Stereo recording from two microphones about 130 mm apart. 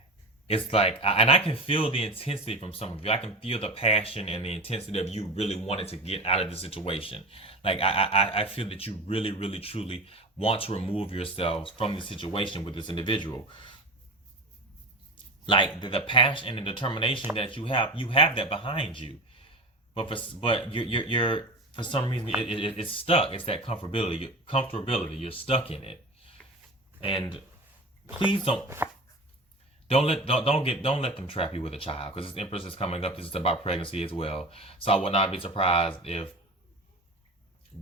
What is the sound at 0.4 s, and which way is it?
Speech, 45° left (ahead or behind).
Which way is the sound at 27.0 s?
40° left (ahead or behind).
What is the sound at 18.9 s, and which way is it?
Speech, 45° left (ahead or behind).